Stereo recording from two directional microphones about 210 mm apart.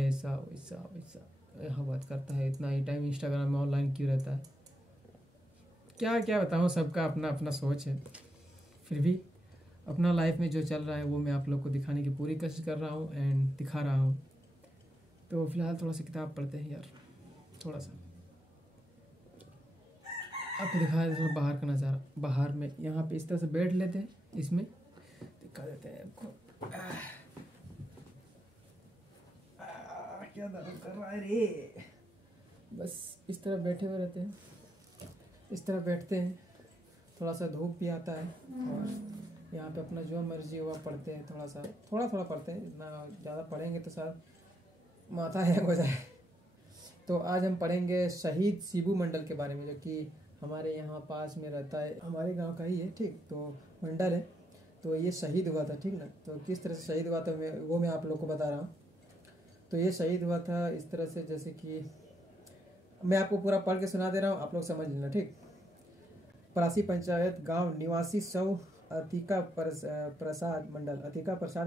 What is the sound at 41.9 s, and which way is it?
Speech, 15° right (ahead or behind).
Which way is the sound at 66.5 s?
15° right (ahead or behind).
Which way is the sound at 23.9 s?
5° right (ahead or behind).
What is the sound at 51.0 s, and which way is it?
Speech, 20° right (ahead or behind).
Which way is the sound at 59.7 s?
15° right (ahead or behind).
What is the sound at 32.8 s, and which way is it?
Speech, 25° right (ahead or behind).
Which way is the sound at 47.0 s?
15° right (ahead or behind).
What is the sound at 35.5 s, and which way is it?
Speech, 15° right (ahead or behind).